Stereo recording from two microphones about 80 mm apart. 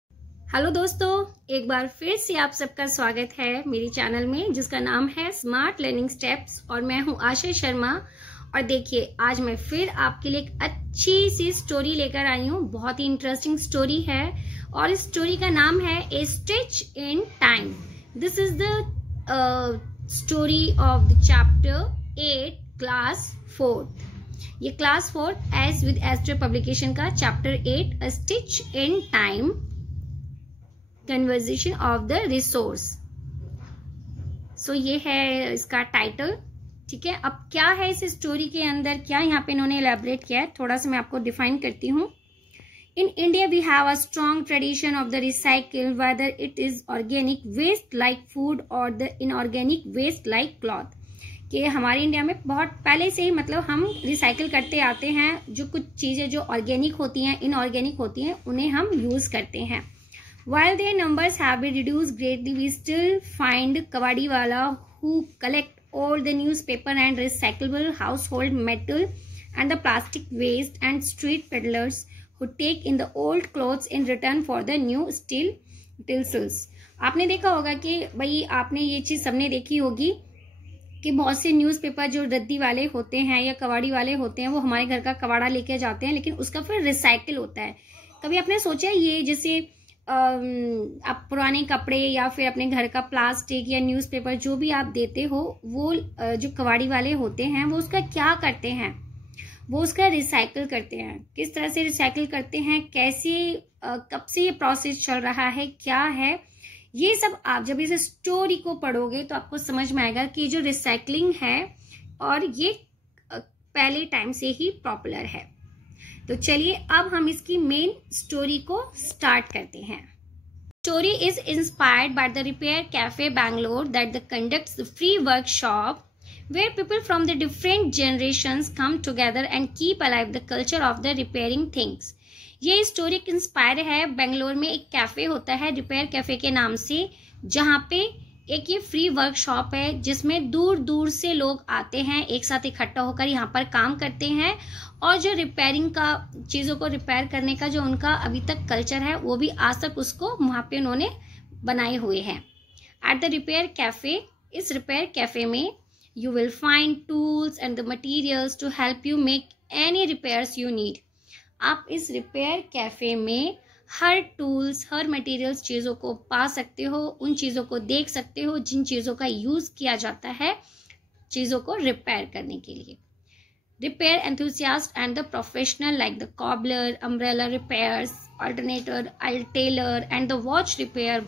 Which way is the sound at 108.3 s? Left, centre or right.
Right.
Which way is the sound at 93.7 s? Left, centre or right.
Right.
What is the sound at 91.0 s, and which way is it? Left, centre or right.
A woman's voice, centre.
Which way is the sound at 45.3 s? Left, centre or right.
Centre.